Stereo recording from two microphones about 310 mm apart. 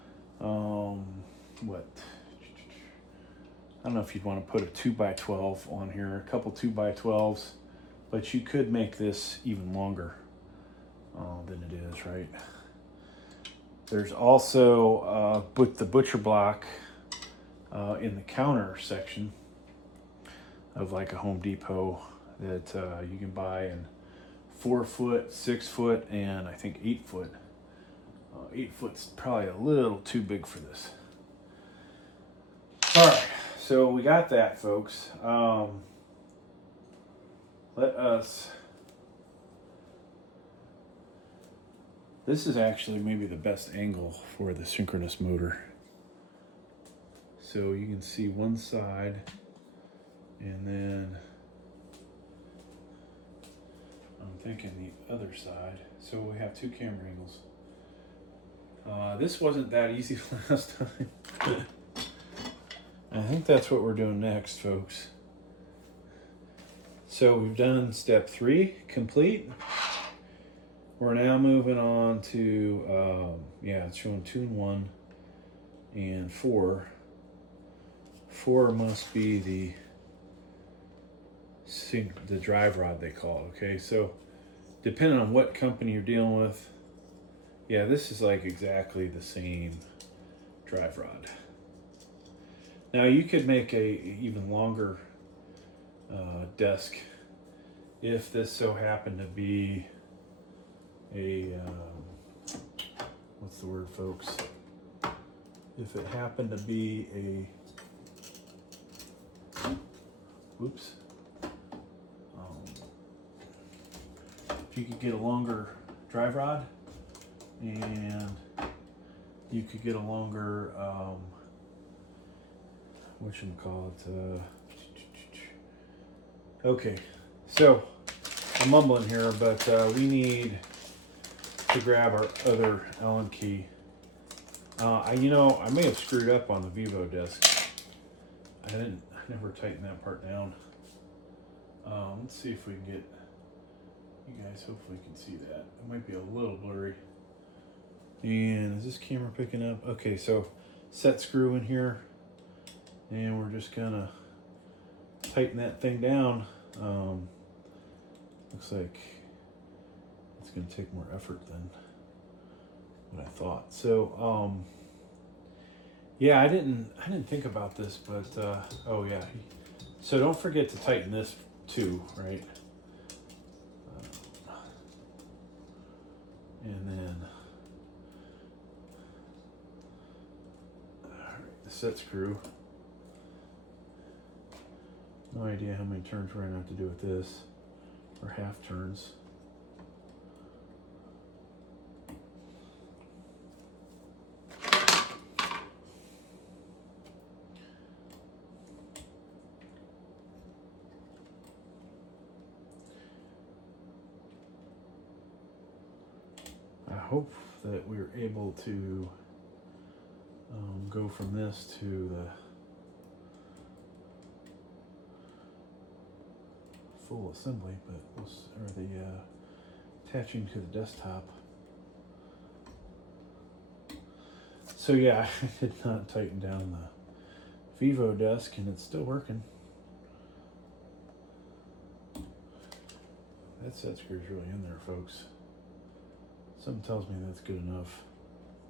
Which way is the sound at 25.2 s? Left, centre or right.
Centre.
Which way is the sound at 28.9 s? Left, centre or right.
Centre.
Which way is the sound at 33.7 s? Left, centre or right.
Centre.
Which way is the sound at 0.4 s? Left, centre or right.
Centre.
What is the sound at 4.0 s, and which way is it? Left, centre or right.
Speech, centre.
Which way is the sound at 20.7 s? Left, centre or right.
Centre.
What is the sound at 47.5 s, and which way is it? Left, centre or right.
Speech, right.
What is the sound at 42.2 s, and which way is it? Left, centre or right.
Speech, centre.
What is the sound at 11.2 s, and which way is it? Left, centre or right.
Speech, centre.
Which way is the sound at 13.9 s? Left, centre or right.
Centre.